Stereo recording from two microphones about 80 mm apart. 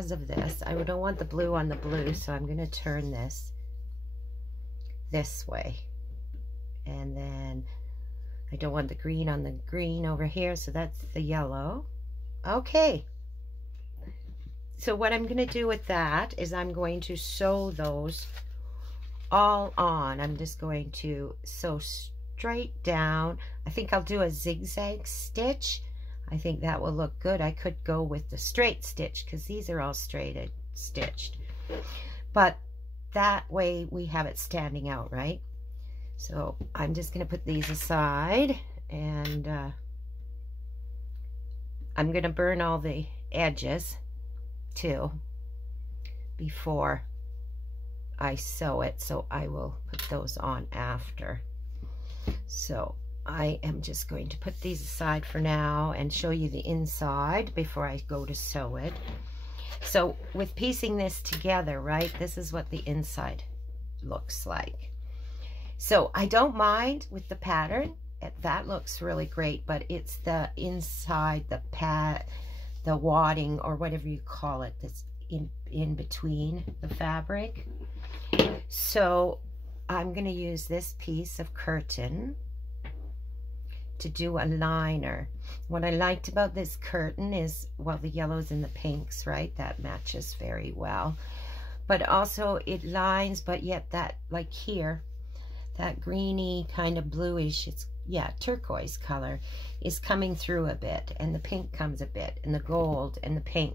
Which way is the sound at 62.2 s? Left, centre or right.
Centre.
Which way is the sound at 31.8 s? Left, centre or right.
Right.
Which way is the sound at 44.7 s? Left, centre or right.
Right.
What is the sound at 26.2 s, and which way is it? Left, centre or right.
Speech, right.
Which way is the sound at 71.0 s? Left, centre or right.
Right.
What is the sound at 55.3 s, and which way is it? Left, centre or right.
Speech, centre.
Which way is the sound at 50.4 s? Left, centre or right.
Right.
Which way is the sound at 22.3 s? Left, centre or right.
Right.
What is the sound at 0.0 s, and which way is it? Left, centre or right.
Speech, right.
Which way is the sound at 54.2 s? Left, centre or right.
Right.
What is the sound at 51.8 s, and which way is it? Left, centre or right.
Music, right.